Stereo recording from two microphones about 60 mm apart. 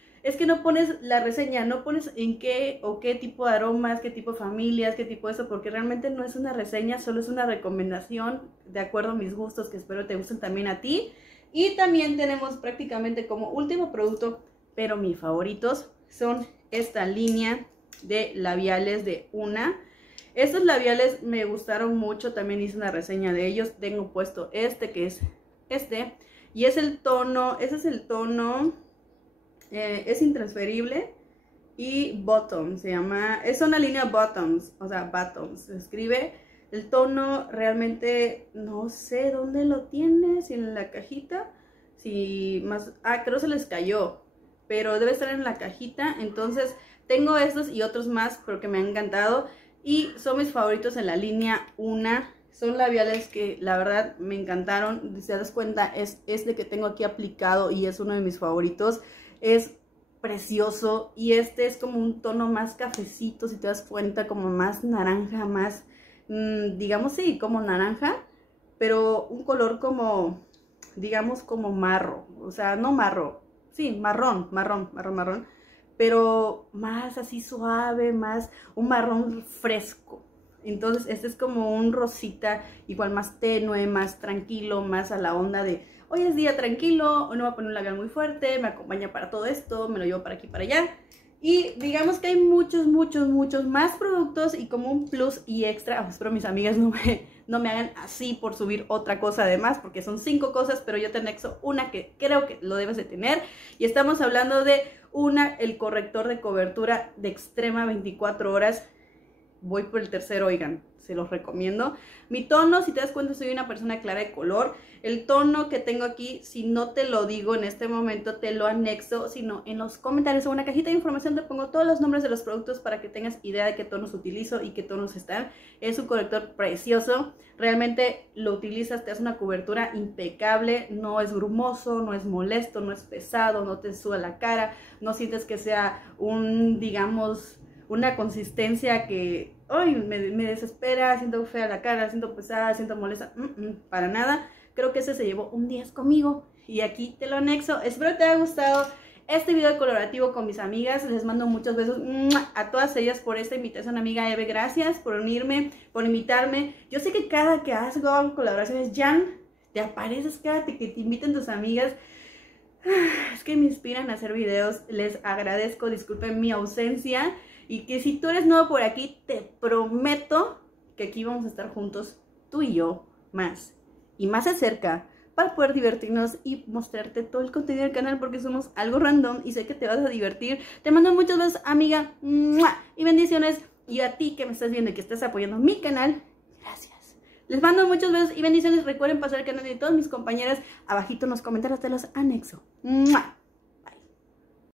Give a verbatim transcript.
Es que no pones la reseña, no pones en qué o qué tipo de aromas, qué tipo de familias, qué tipo de eso, porque realmente no es una reseña, solo es una recomendación de acuerdo a mis gustos, que espero te gusten también a ti. Y también tenemos prácticamente como último producto, pero mis favoritos, son esta línea de labiales de Una. Estos labiales me gustaron mucho, también hice una reseña de ellos. Tengo puesto este, que es este, y es el tono, ese es el tono... Eh, es intransferible y Bottom se llama, es una línea Bottoms, o sea, Bottoms, se escribe. El tono realmente no sé dónde lo tiene, si en la cajita, si más, ah, creo se les cayó, pero debe estar en la cajita. Entonces tengo estos y otros más porque me han encantado y son mis favoritos en la línea Una. Son labiales que la verdad me encantaron. Si te das cuenta, es este que tengo aquí aplicado y es uno de mis favoritos. Es precioso y este es como un tono más cafecito, si te das cuenta, como más naranja, más, mmm, digamos, sí, como naranja, pero un color como, digamos, como marro, o sea, no marro, sí, marrón, marrón, marrón, marrón, pero más así suave, más un marrón fresco. Entonces este es como un rosita, igual más tenue, más tranquilo, más a la onda de... Hoy es día tranquilo, hoy no voy a poner un labial muy fuerte, me acompaña para todo esto, me lo llevo para aquí para allá. Y digamos que hay muchos, muchos, muchos más productos y como un plus y extra. Oh, espero mis amigas no me, no me hagan así por subir otra cosa además, porque son cinco cosas, pero yo te anexo una que creo que lo debes de tener. Y estamos hablando de Una, el corrector de cobertura de extrema veinticuatro horas. Voy por el tercero, oigan, se los recomiendo. Mi tono, si te das cuenta, soy una persona clara de color. El tono que tengo aquí, si no te lo digo en este momento, te lo anexo, sino en los comentarios o una cajita de información te pongo todos los nombres de los productos para que tengas idea de qué tonos utilizo y qué tonos están. Es un corrector precioso, realmente lo utilizas, te hace una cobertura impecable, no es grumoso, no es molesto, no es pesado, no te suda la cara, no sientes que sea un, digamos... una consistencia que ay, me, me desespera, siento fea la cara, siento pesada, siento molesta, mm, mm, para nada. Creo que ese se llevó un diez conmigo y aquí te lo anexo. Espero te haya gustado este video colorativo con mis amigas. Les mando muchos besos a todas ellas por esta invitación, amiga Eve. Gracias por unirme, por invitarme. Yo sé que cada que hago colaboraciones, Jan, te apareces cada que te inviten tus amigas. Es que me inspiran a hacer videos. Les agradezco, disculpen mi ausencia. Y que si tú eres nuevo por aquí, te prometo que aquí vamos a estar juntos, tú y yo, más y más de cerca, para poder divertirnos y mostrarte todo el contenido del canal, porque somos algo random y sé que te vas a divertir. Te mando muchos besos, amiga, y bendiciones. Y a ti que me estás viendo y que estás apoyando mi canal, gracias. Les mando muchos besos y bendiciones. Recuerden pasar el canal de todas mis compañeras. Abajito en los comentarios te los anexo.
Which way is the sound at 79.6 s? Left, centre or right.
Left.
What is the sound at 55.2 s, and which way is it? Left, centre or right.
Speech, left.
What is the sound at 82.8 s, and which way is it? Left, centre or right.
Speech, left.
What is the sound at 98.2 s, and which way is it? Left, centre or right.
Speech, centre.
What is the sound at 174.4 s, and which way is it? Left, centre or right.
Speech, left.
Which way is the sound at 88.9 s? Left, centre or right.
Left.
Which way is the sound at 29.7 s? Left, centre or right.
Left.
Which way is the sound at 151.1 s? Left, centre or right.
Left.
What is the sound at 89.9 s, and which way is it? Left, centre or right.
Speech, centre.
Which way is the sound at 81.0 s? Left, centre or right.
Left.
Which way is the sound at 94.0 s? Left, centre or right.
Left.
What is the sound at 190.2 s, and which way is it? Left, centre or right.
Speech, left.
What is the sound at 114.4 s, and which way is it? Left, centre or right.
Speech, left.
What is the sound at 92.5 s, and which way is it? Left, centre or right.
Speech, left.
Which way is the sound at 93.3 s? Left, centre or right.
Left.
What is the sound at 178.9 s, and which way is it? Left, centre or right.
Speech, left.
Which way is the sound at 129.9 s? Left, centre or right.
Left.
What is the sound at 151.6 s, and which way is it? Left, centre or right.
A woman's voice, left.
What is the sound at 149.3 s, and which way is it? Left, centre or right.
A woman's voice, left.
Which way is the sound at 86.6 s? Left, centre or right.
Left.